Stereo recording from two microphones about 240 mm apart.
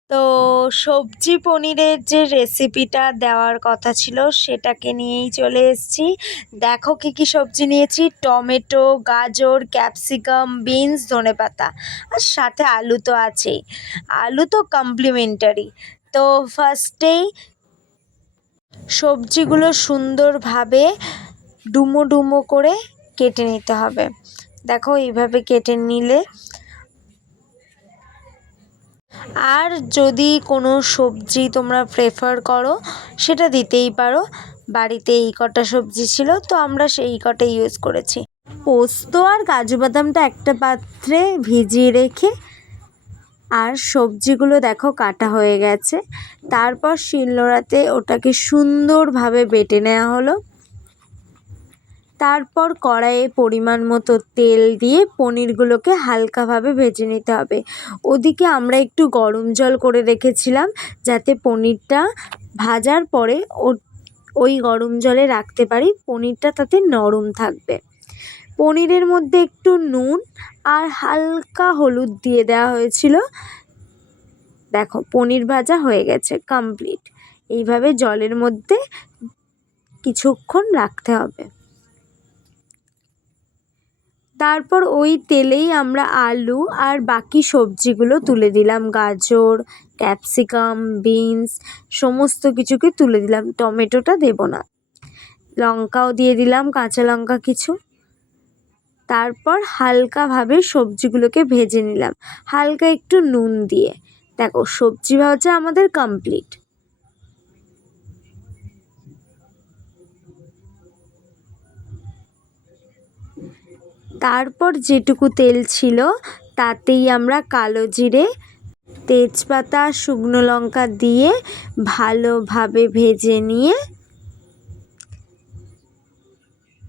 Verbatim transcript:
তো সবজি পনিরের যে রেসিপিটা দেওয়ার কথা ছিল সেটাকে নিয়েই চলে এসেছি। দেখো কী কী সবজি নিয়েছি, টমেটো, গাজর, ক্যাপসিকাম, বিনস, ধনেপাতা আর সাথে আলু তো আছেই। আলু তো কমপ্লিমেন্টারি। তো ফার্স্টেই সবজিগুলো সুন্দরভাবে ডুমো ডুমো করে কেটে নিতে হবে। দেখো এইভাবে কেটে নিলে, আর যদি কোনো সবজি তোমরা প্রেফার করো সেটা দিতেই পারো। বাড়িতে এই কটা সবজি ছিল তো আমরা সেই কটা ইউজ করেছি। পোস্ত আর কাজু বাদামটা একটা পাত্রে ভিজিয়ে রেখে, আর সবজিগুলো দেখো কাটা হয়ে গেছে, তারপর শিলনোড়াতে ওটাকে সুন্দরভাবে বেটে নেওয়া হলো। তারপর কড়াইয়ে পরিমাণ মতো তেল দিয়ে পনিরগুলোকে হালকাভাবে ভেজে নিতে হবে। ওদিকে আমরা একটু গরম জল করে রেখেছিলাম যাতে পনিরটা ভাজার পরে ওই গরম জলে রাখতে পারি, পনিরটা তাতে নরম থাকবে। পনিরের মধ্যে একটু নুন আর হালকা হলুদ দিয়ে দেওয়া হয়েছিল। দেখো পনির ভাজা হয়ে গেছে, কমপ্লিট। এইভাবে জলের মধ্যে কিছুক্ষণ রাখতে হবে। তারপর ওই তেলেই আমরা আলু আর বাকি সবজিগুলো তুলে দিলাম। গাজর, ক্যাপসিকাম, বিনস সমস্ত কিছুকে তুলে দিলাম, টমেটোটা দেব না। লঙ্কাও দিয়ে দিলাম, কাঁচা লঙ্কা কিছু। তারপর হালকাভাবে সবজিগুলোকে ভেজে নিলাম হালকা একটু নুন দিয়ে। দেখো সবজি ভাজা আমাদের কমপ্লিট। তারপর যেটুকু তেল ছিল তাতেই আমরা কালো জিরে, তেজপাতা, শুকনো লঙ্কা দিয়ে ভালোভাবে ভেজে নিয়ে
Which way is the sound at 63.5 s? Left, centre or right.
Centre.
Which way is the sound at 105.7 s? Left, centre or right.
Centre.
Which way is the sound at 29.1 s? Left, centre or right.
Left.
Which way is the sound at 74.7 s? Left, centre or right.
Centre.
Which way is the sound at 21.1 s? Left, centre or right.
Left.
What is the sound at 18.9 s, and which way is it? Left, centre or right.
Speech, left.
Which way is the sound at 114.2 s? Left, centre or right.
Centre.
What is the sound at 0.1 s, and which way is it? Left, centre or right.
Speech, left.